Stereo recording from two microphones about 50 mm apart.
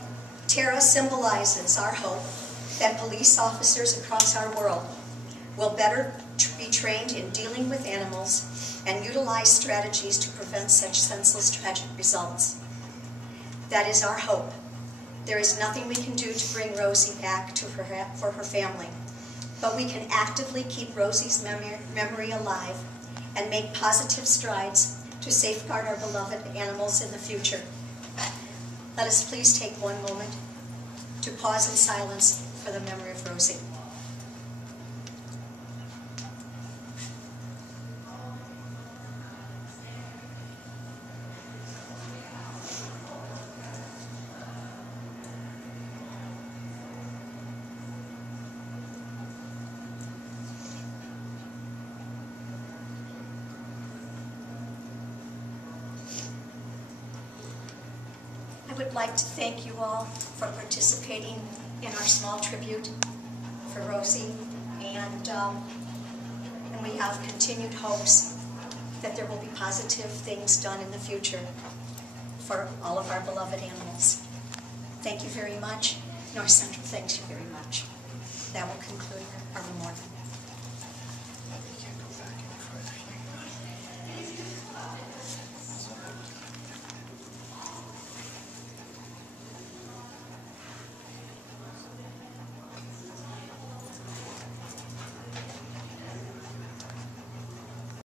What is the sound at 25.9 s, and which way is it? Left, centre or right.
A woman's voice, centre.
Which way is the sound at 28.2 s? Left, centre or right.
Centre.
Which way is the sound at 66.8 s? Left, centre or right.
Centre.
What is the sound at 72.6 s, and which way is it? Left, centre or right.
A woman's voice, centre.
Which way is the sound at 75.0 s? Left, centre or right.
Centre.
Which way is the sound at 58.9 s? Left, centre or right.
Centre.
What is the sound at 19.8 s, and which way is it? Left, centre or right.
A woman's voice, centre.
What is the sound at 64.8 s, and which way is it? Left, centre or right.
Speech, left.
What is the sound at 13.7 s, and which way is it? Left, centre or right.
A woman's voice, centre.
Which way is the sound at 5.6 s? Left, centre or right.
Centre.